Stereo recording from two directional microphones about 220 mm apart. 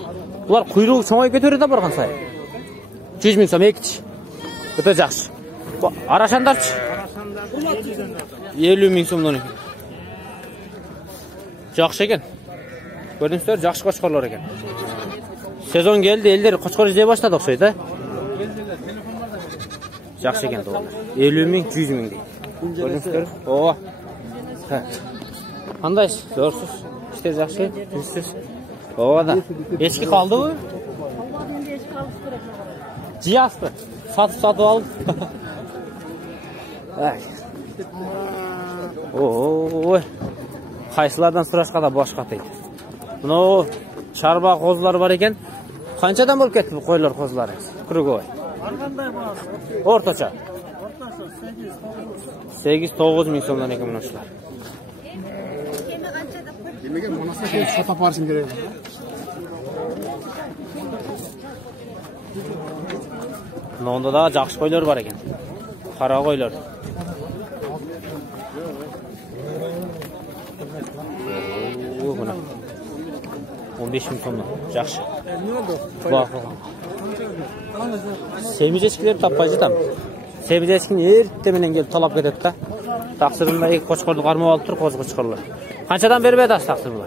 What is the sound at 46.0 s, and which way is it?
A man's voice, 20° right (ahead or behind).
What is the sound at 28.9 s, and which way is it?
A man's voice, 5° right (ahead or behind).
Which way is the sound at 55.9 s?
55° left (ahead or behind).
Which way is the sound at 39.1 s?
10° right (ahead or behind).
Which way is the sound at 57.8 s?
45° right (ahead or behind).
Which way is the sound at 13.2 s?
Centre (ahead or behind).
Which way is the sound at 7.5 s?
20° left (ahead or behind).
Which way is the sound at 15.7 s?
5° right (ahead or behind).